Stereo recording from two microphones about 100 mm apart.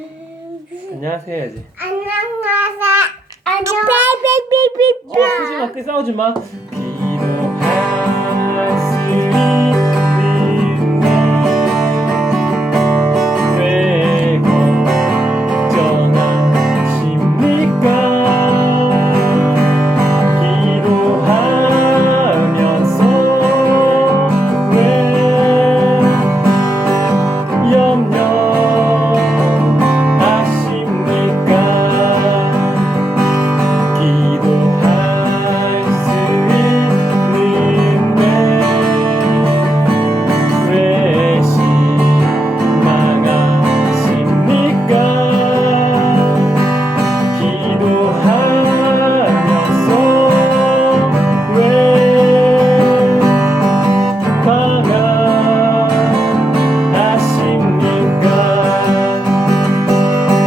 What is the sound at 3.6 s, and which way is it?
A child's voice, 25° right (ahead or behind).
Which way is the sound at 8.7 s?
Centre (ahead or behind).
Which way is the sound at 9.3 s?
Centre (ahead or behind).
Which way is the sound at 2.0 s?
15° right (ahead or behind).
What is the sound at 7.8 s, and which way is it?
Music, 20° left (ahead or behind).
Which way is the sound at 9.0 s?
25° left (ahead or behind).